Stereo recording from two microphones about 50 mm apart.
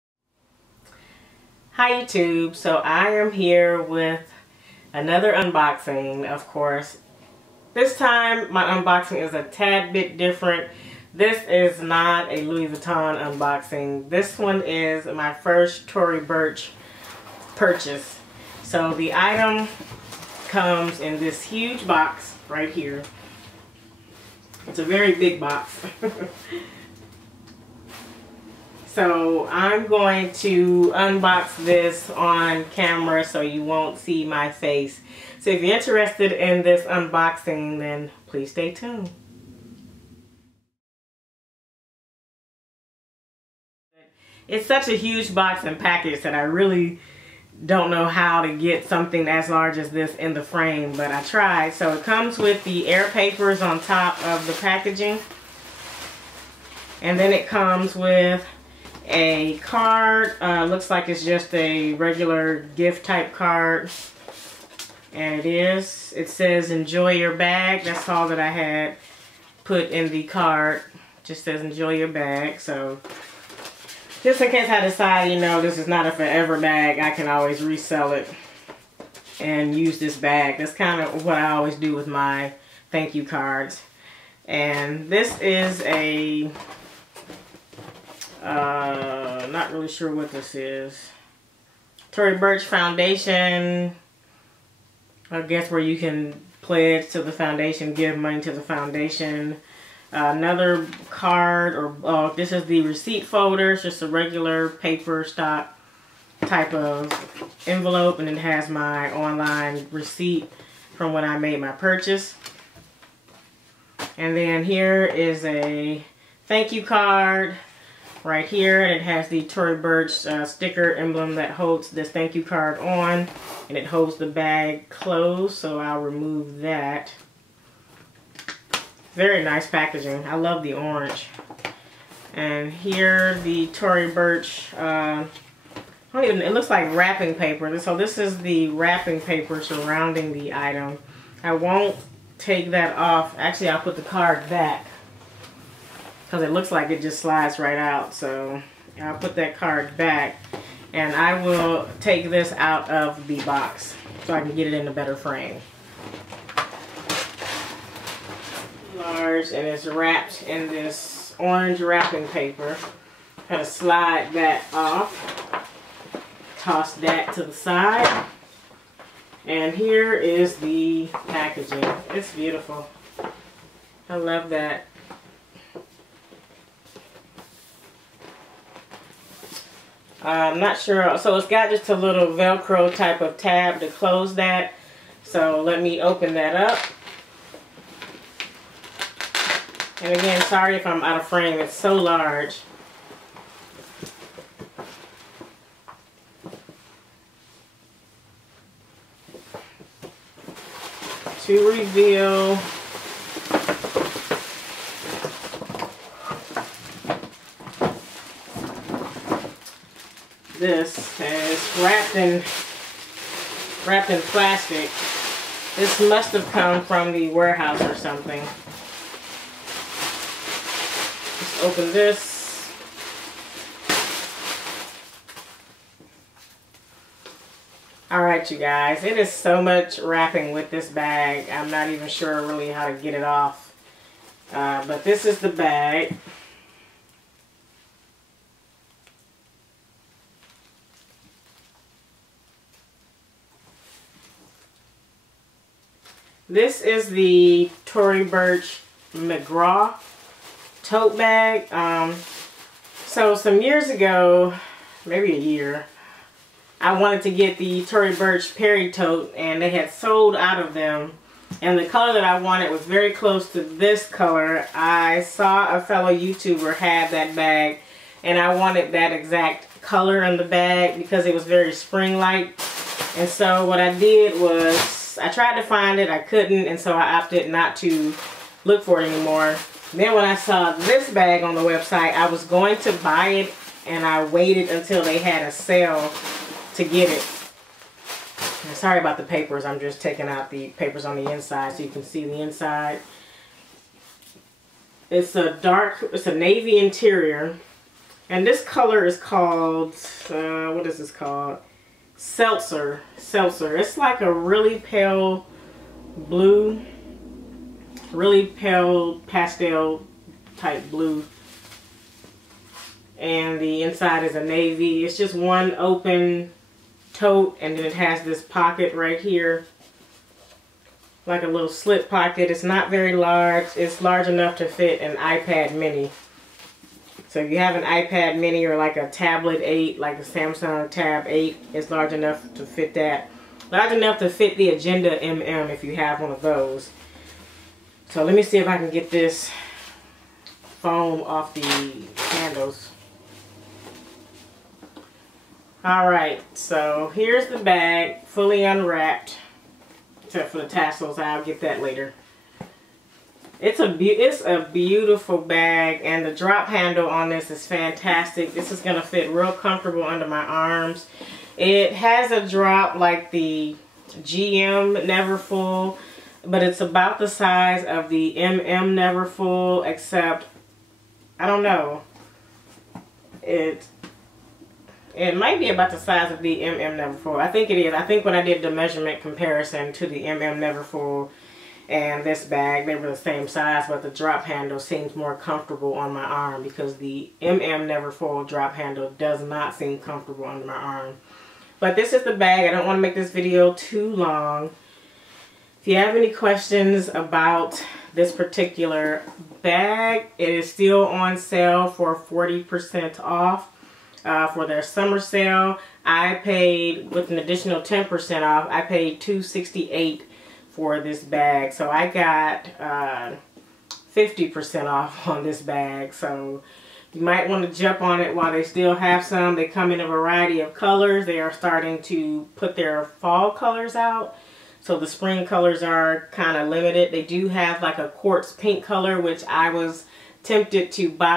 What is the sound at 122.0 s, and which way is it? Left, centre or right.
Speech, centre.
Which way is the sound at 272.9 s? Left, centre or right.
Centre.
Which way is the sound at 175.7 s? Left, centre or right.
Centre.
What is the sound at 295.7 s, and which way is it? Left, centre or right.
Speech, centre.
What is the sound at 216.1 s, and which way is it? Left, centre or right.
Speech, centre.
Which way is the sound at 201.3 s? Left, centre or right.
Centre.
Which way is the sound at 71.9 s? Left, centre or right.
Centre.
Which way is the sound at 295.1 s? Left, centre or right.
Centre.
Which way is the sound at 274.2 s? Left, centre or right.
Centre.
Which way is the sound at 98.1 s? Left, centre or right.
Centre.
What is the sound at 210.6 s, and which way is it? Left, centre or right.
Speech, centre.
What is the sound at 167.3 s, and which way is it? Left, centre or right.
Speech, centre.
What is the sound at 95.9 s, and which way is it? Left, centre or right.
Speech, centre.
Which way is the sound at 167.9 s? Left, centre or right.
Right.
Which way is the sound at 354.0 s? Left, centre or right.
Centre.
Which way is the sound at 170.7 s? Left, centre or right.
Centre.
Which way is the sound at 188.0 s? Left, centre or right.
Centre.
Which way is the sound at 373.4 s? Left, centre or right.
Centre.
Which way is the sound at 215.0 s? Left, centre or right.
Centre.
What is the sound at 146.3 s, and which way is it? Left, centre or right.
Speech, centre.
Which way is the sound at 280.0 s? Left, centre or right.
Centre.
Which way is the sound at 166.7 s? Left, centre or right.
Centre.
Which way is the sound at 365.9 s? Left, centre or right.
Centre.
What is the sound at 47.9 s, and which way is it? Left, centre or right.
Speech, centre.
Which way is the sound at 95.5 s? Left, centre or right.
Centre.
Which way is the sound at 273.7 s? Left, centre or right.
Centre.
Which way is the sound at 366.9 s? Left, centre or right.
Centre.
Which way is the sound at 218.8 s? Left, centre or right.
Centre.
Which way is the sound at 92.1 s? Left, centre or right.
Centre.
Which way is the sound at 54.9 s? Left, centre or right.
Right.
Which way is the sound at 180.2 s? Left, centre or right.
Centre.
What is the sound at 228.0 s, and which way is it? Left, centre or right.
Speech, centre.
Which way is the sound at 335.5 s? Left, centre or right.
Centre.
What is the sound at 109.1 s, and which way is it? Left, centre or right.
Speech, centre.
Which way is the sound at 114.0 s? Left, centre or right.
Centre.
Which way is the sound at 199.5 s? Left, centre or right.
Centre.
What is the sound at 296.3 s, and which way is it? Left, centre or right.
Speech, centre.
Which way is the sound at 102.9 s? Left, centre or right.
Centre.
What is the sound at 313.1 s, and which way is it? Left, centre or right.
Speech, centre.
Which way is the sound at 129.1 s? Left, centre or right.
Centre.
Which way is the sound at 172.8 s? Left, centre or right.
Centre.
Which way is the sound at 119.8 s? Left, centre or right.
Centre.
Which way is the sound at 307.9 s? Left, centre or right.
Centre.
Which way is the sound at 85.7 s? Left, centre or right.
Centre.